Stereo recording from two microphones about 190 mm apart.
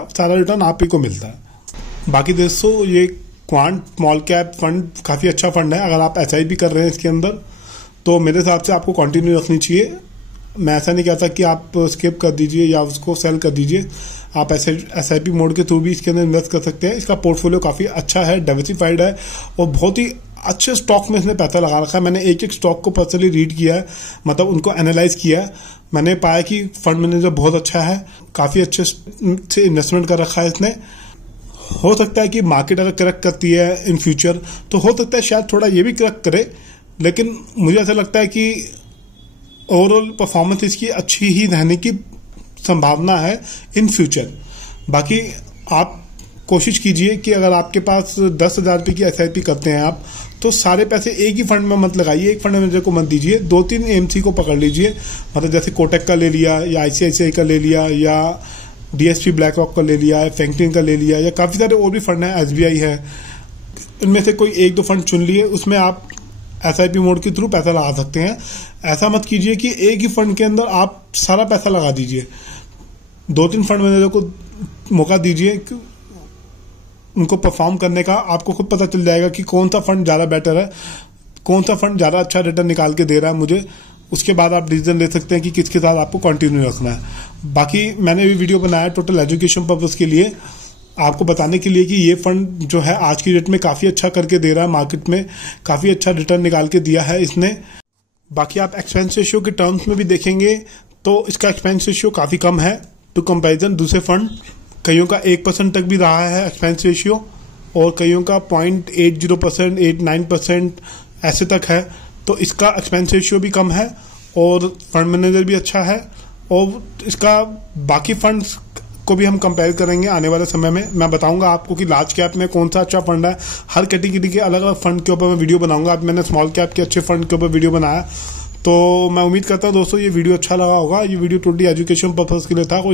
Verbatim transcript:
सारा रिटर्न आप ही को मिलता है। बाकी दोस्तों ये क्वांट स्मॉल कैप फंड काफ़ी अच्छा फंड है। अगर आप एस आई पी कर रहे हैं इसके अंदर तो मेरे हिसाब से आपको कंटिन्यू रखनी चाहिए। मैं ऐसा नहीं कहता कि आप स्किप कर दीजिए या उसको सेल कर दीजिए। आप एस आई पी मोड के थ्रू भी इसके अंदर इन्वेस्ट कर सकते हैं। इसका पोर्टफोलियो काफ़ी अच्छा है, डाइवर्सिफाइड है और बहुत ही अच्छे स्टॉक में इसने पैसा लगा रखा है। मैंने एक एक स्टॉक को पर्सनली रीड किया है, मतलब उनको एनालाइज किया है। मैंने पाया कि फंड मैनेजर बहुत अच्छा है, काफ़ी अच्छे से इन्वेस्टमेंट कर रखा है इसने। हो सकता है कि मार्केट अगर करेक्ट करती है इन फ्यूचर तो हो सकता है शायद थोड़ा ये भी करेक्ट करे, लेकिन मुझे ऐसा लगता है कि ओवरऑल परफॉर्मेंस इसकी अच्छी ही रहने की संभावना है इन फ्यूचर। बाकी आप कोशिश कीजिए कि अगर आपके पास दस हजार रुपये की एस आई पी करते हैं आप, तो सारे पैसे एक ही फंड में मत लगाइए, एक फंड मैनेजर को मत दीजिए। दो तीन एएमसी को पकड़ लीजिए, मतलब जैसे कोटक का ले लिया या आईसीआईसीआई का ले लिया या डीएसपी ब्लैक रॉक का ले लिया, फ्रैंकलिन का ले लिया या काफ़ी सारे और भी फंड हैं, एसबीआई है। इनमें से कोई एक दो फंड चुन लिए, उसमें आप एसआईपी मोड के थ्रू पैसा लगा सकते हैं। ऐसा मत कीजिए कि एक ही फंड के अंदर आप सारा पैसा लगा दीजिए। दो तीन फंड मैनेजर को मौका दीजिए, उनको परफॉर्म करने का। आपको खुद पता चल जाएगा कि कौन सा फंड ज़्यादा बेटर है, कौन सा फंड ज़्यादा अच्छा रिटर्न निकाल के दे रहा है मुझे। उसके बाद आप डिसीजन ले सकते हैं कि किसके साथ आपको कंटिन्यू रखना है। बाकी मैंने भी वीडियो बनाया टोटल एजुकेशन पर्पस के लिए, आपको बताने के लिए कि ये फंड जो है आज की डेट में काफ़ी अच्छा करके दे रहा है, मार्केट में काफ़ी अच्छा रिटर्न निकाल के दिया है इसने। बाकी आप एक्सपेंस रेशियो के टर्म्स में भी देखेंगे तो इसका एक्सपेंस रेशियो काफ़ी कम है टू कंपैरिजन दूसरे फंड। कईयों का एक परसेंट तक भी रहा है एक्सपेंस रेशियो और कईयों का point eight zero percent eight nine percent ऐसे तक है। तो इसका एक्सपेंस रेशियो भी कम है और फंड मैनेजर भी अच्छा है। और इसका बाकी फंड्स को भी हम कंपेयर करेंगे आने वाले समय में। मैं बताऊंगा आपको कि लार्ज कैप में कौन सा अच्छा फंड है। हर कैटेगरी के अलग अलग फंड के ऊपर मैं वीडियो बनाऊंगा। अब मैंने स्मॉल कैप के अच्छे फंड के ऊपर वीडियो बनाया, तो मैं उम्मीद करता हूं दोस्तों ये वीडियो अच्छा लगा होगा। ये वीडियो टोटली एजुकेशन पर्पस के लिए था।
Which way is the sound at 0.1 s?
40° left (ahead or behind).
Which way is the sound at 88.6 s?
40° left (ahead or behind).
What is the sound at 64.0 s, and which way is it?
Speech, 35° left (ahead or behind).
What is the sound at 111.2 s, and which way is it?
Speech, 45° left (ahead or behind).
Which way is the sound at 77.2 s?
40° left (ahead or behind).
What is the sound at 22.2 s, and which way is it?
Speech, 40° left (ahead or behind).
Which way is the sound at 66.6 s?
35° left (ahead or behind).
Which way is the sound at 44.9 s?
40° left (ahead or behind).